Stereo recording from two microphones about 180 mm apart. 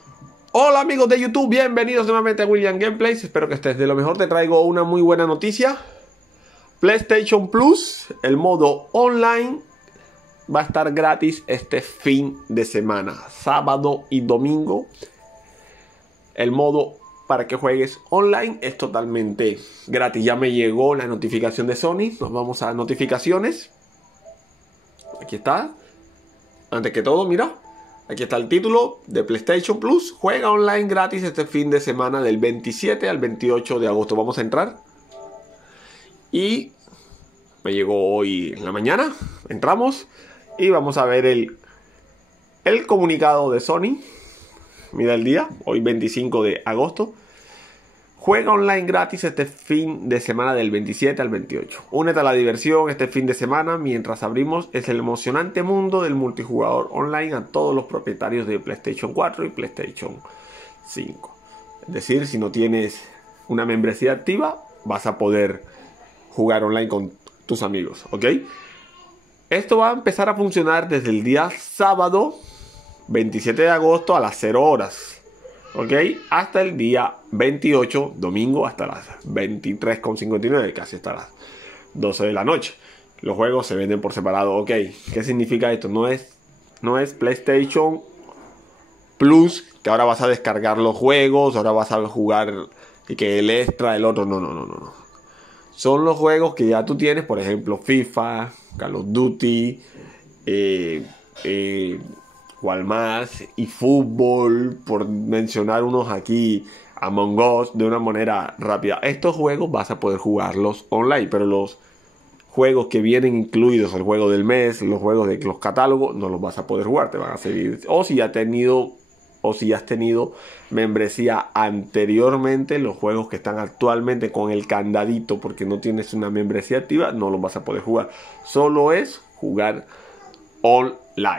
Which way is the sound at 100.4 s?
5° right (ahead or behind).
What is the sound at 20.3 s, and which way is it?
A man's voice, centre (ahead or behind).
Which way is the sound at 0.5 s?
Centre (ahead or behind).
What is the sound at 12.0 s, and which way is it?
A man's voice, centre (ahead or behind).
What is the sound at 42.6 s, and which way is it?
Speech, 5° right (ahead or behind).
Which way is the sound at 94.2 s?
5° left (ahead or behind).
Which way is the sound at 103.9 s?
15° right (ahead or behind).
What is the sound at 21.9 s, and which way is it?
Speech, 15° right (ahead or behind).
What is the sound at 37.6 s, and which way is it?
Speech, 5° left (ahead or behind).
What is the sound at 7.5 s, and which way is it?
Speech, 25° right (ahead or behind).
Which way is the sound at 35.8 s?
Centre (ahead or behind).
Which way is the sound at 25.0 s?
10° right (ahead or behind).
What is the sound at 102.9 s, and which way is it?
Speech, centre (ahead or behind).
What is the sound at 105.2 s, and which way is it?
Speech, 5° right (ahead or behind).